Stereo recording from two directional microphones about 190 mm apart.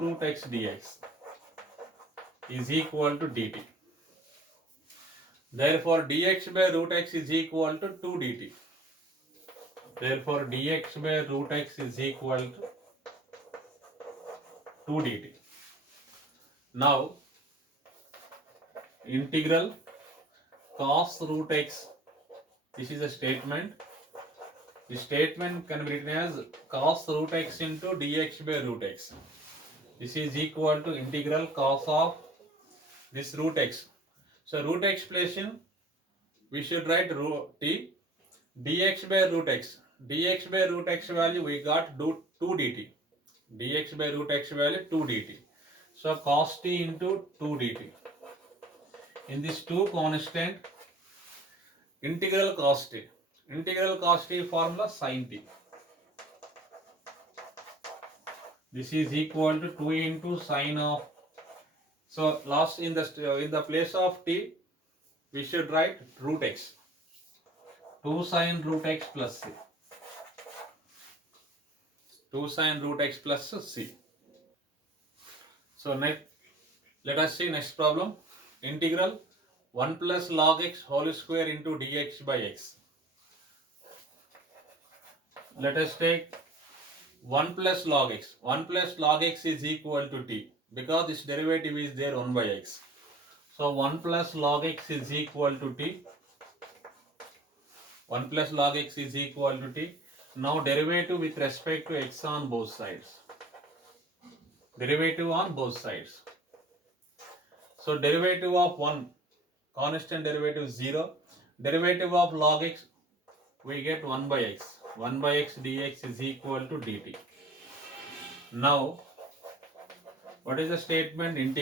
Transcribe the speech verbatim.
root x dx is equal to dt. Therefore, dx by root x is equal to two dt. Therefore, dx by root x is equal to two dt. Now, integral cos root x, this is a statement. The statement can be written as cos root x into dx by root x. This is equal to integral cos of this root x. So root expression, we should write root t, dx by root x. Dx by root x value we got two dt. Dx by root x value two dt. So cos t into two dt. In this two constant, integral cos t. Integral cos t formula sin t. This is equal to two into sin of. So last in the in the place of t, we should write root x. two sin root x plus c. two sin root x plus c. So next, let us see next problem. Integral one plus log x whole square into dx by x. Let us take one plus log x. one plus log x is equal to t, because this derivative is there one by x. So one plus log x is equal to t. one plus log x is equal to t. Now derivative with respect to x on both sides. Derivative on both sides. So derivative of one, constant derivative zero. Derivative of log x, we get one by x. one by x dx is equal to dt. Now, what is the statement? Integral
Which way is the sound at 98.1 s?
20° right (ahead or behind).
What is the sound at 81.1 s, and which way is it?
Speech, 20° right (ahead or behind).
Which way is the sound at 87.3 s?
20° right (ahead or behind).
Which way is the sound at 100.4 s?
15° right (ahead or behind).